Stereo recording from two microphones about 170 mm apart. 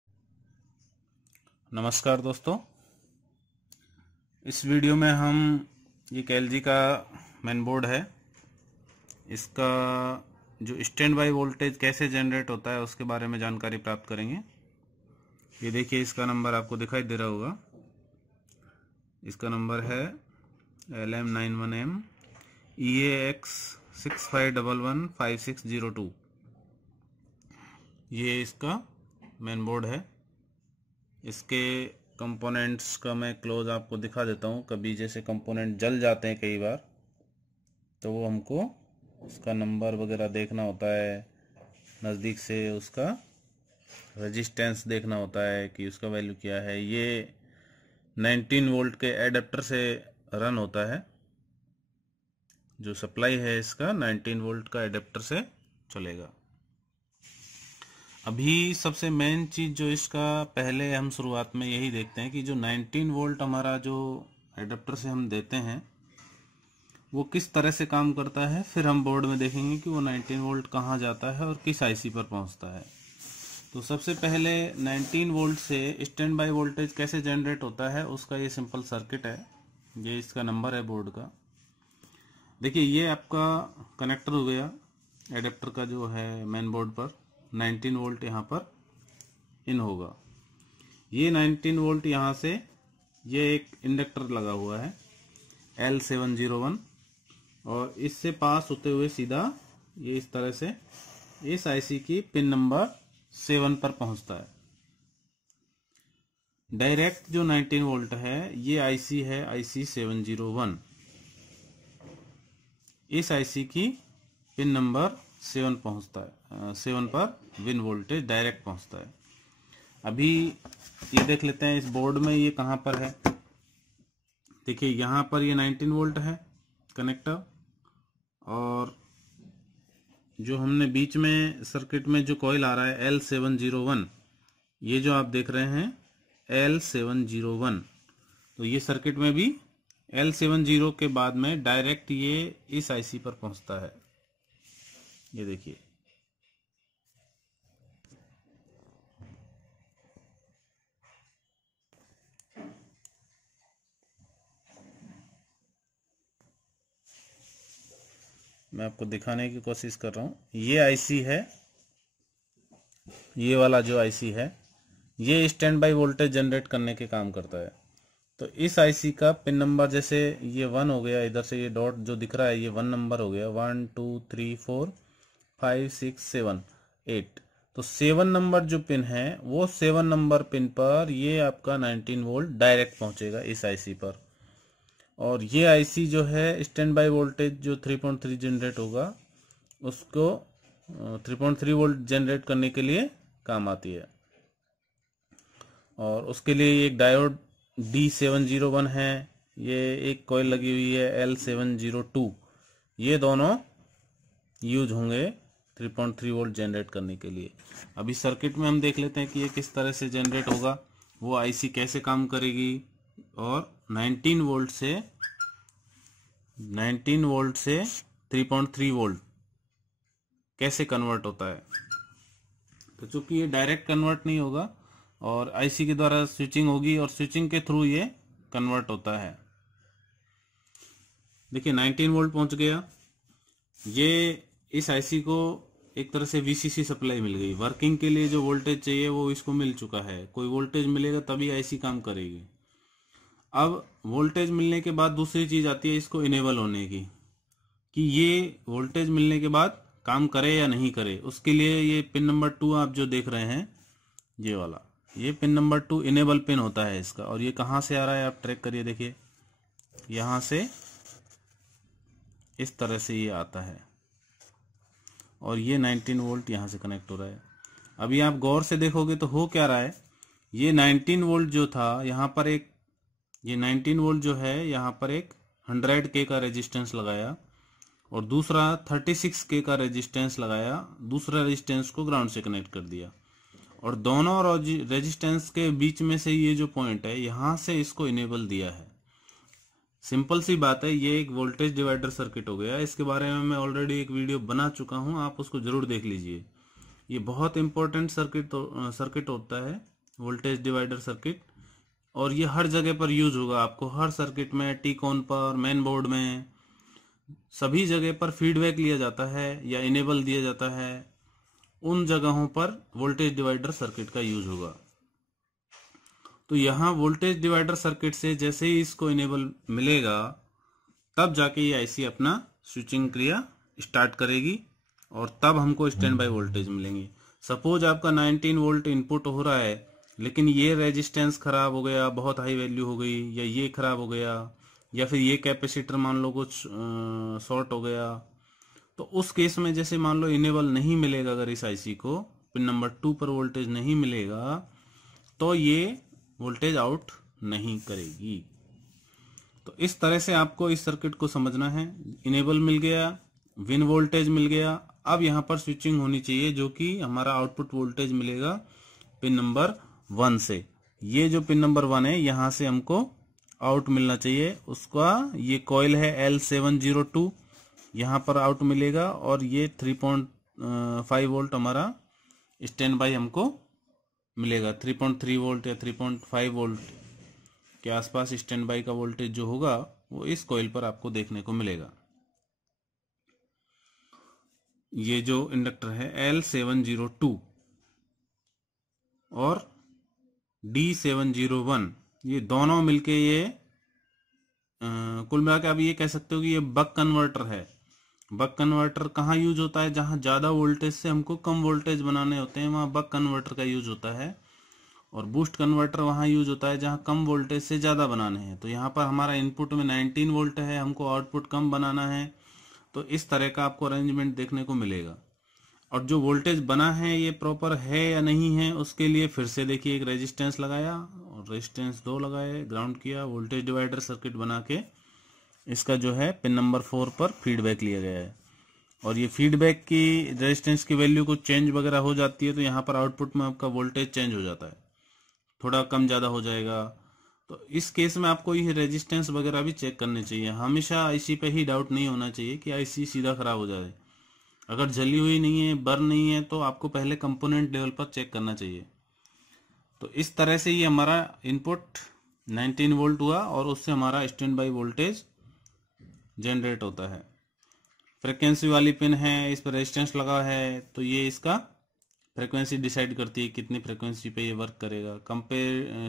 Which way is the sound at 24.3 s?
Centre (ahead or behind).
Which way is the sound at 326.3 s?
Centre (ahead or behind).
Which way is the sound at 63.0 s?
30° right (ahead or behind).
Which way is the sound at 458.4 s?
Centre (ahead or behind).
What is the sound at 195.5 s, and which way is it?
Tick-tock, centre (ahead or behind).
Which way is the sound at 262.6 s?
5° left (ahead or behind).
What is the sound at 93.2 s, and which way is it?
Speech, 30° left (ahead or behind).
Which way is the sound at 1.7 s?
Centre (ahead or behind).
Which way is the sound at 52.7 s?
Centre (ahead or behind).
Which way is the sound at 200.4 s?
Centre (ahead or behind).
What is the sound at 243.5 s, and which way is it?
Speech, centre (ahead or behind).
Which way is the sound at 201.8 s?
Centre (ahead or behind).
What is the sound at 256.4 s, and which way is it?
Speech, centre (ahead or behind).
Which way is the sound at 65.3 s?
Centre (ahead or behind).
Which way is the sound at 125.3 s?
20° right (ahead or behind).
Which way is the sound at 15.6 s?
10° left (ahead or behind).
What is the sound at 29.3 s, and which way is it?
Speech, centre (ahead or behind).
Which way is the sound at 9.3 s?
Centre (ahead or behind).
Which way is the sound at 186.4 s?
Centre (ahead or behind).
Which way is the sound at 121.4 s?
10° left (ahead or behind).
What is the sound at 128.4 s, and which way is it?
Speech, centre (ahead or behind).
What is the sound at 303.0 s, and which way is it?
A man's voice, centre (ahead or behind).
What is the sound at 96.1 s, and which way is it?
Speech, 10° left (ahead or behind).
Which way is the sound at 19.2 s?
Centre (ahead or behind).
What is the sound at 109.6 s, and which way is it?
Speech, centre (ahead or behind).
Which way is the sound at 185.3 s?
Centre (ahead or behind).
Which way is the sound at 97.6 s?
30° left (ahead or behind).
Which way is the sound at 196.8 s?
Centre (ahead or behind).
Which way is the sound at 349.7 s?
5° left (ahead or behind).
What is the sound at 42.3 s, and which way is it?
Speech, centre (ahead or behind).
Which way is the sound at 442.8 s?
Centre (ahead or behind).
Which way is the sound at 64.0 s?
Centre (ahead or behind).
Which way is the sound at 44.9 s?
Centre (ahead or behind).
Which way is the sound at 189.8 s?
Centre (ahead or behind).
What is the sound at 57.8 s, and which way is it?
Speech, centre (ahead or behind).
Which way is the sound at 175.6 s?
Centre (ahead or behind).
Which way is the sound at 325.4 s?
Centre (ahead or behind).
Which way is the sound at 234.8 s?
Centre (ahead or behind).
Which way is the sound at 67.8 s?
Centre (ahead or behind).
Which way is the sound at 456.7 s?
Centre (ahead or behind).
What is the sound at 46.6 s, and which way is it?
Speech, centre (ahead or behind).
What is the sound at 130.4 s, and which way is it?
Speech, centre (ahead or behind).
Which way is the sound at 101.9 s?
30° left (ahead or behind).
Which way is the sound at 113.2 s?
Centre (ahead or behind).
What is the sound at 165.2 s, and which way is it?
Speech, centre (ahead or behind).